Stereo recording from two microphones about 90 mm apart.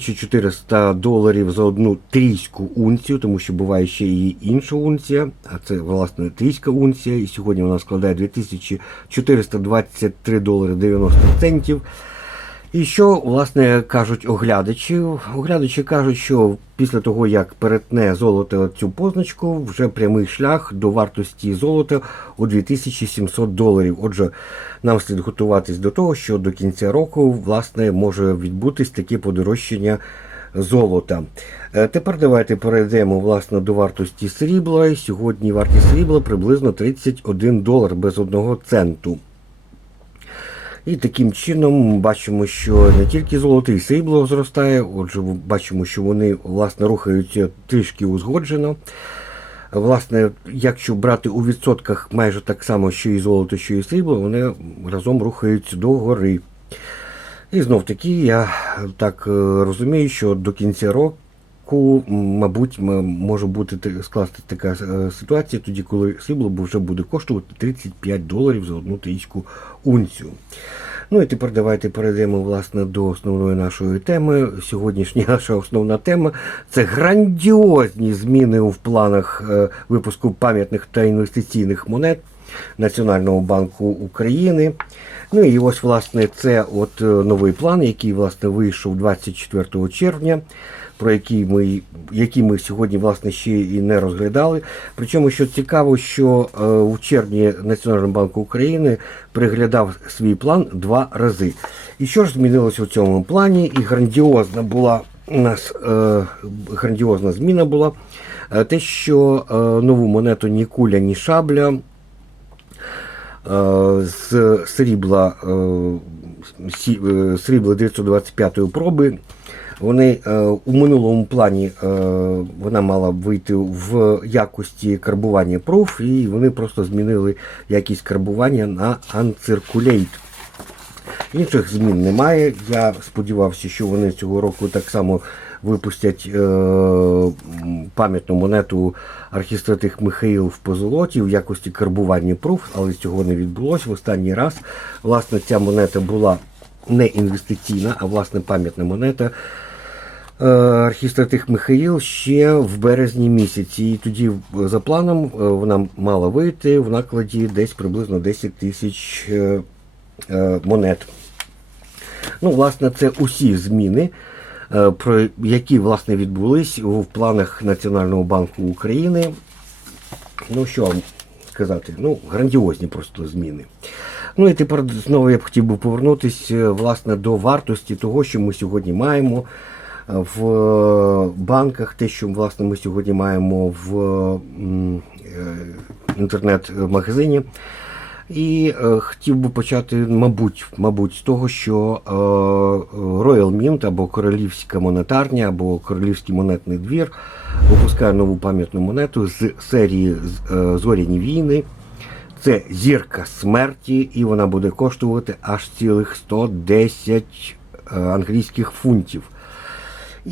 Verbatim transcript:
чотириста доларів за одну трійську унцію, тому що буває ще і інша унція, а це, власне, трійська унція, і сьогодні вона складає дві тисячі чотириста двадцять три долари дев'яносто центів. І що, власне, кажуть оглядачі? Оглядачі кажуть, що після того, як перетне золото цю позначку, вже прямий шлях до вартості золота у дві тисячі сімсот доларів. Отже, нам слід готуватись до того, що до кінця року, власне, може відбутись таке подорожчання золота. Тепер давайте перейдемо, власне, до вартості срібла. Сьогодні вартість срібла приблизно тридцять один долар без одного центу. І таким чином бачимо, що не тільки золото і срібло зростає, отже, бачимо, що вони, власне, рухаються трішки узгоджено. Власне, якщо брати у відсотках майже так само, що і золото, що і срібло, вони разом рухаються догори. І знов таки, я так розумію, що до кінця року, мабуть, може бути скласти така ситуація, тоді, коли срібло вже буде коштувати тридцять п'ять доларів за одну трійську унцію. Ну і тепер давайте перейдемо, власне, до основної нашої теми. Сьогоднішня наша основна тема – це грандіозні зміни в планах випуску пам'ятних та інвестиційних монет Національного банку України. Ну і ось, власне, це от новий план, який, власне, вийшов двадцять четвертого червня, про який ми, який ми сьогодні, власне, ще і не розглядали. Причому, що цікаво, що е, у червні Національний банк України переглядав свій план два рази. І що ж змінилося у цьому плані? І грандіозна була у нас е, грандіозна зміна була. Е, те, що е, нову монету ні куля, ні шабля е, з срібла, е, сі, е, срібла дев'ятсот двадцять п'ятої проби, Вони е, у минулому плані е, вона мала вийти в якості карбування Proof, і вони просто змінили якість карбування на Uncirculate. Інших змін немає. Я сподівався, що вони цього року так само випустять е, пам'ятну монету архістратих Михаїл в позолоті в якості карбування Proof, але цього не відбулося. В останній раз, власне, ця монета була не інвестиційна, а, власне, пам'ятна монета архістратих Михаїл ще в березні місяці. І тоді за планом вона мала вийти в накладі десь приблизно десять тисяч монет. Ну, власне, це усі зміни, про які, власне, відбулись в планах Національного банку України. Ну, що вам сказати? Ну, грандіозні просто зміни. Ну і тепер знову я б хотів би повернутися, власне, до вартості того, що ми сьогодні маємо в банках, те, що, власне, ми сьогодні маємо в інтернет-магазині. І е, хотів би почати, мабуть, мабуть, з того, що е, Royal Mint, або Королівська монетарня, або Королівський монетний двір випускає нову пам'ятну монету з серії е, Зоряні війни. Це Зірка смерті, і вона буде коштувати аж цілих сто десять е, англійських фунтів.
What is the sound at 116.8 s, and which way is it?
Speech, 20° right (ahead or behind).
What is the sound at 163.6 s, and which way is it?
Speech, 25° right (ahead or behind).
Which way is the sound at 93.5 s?
30° right (ahead or behind).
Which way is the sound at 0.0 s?
25° right (ahead or behind).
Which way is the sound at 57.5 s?
25° right (ahead or behind).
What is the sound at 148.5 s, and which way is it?
Speech, 30° right (ahead or behind).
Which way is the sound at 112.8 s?
25° right (ahead or behind).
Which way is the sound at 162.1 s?
20° right (ahead or behind).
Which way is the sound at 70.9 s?
30° right (ahead or behind).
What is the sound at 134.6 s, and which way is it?
Speech, 20° right (ahead or behind).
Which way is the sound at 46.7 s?
25° right (ahead or behind).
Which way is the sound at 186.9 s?
25° right (ahead or behind).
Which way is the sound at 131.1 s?
25° right (ahead or behind).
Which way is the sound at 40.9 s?
25° right (ahead or behind).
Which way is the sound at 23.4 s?
25° right (ahead or behind).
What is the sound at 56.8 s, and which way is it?
Gasp, 25° right (ahead or behind).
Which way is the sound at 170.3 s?
25° right (ahead or behind).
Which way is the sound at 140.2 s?
25° right (ahead or behind).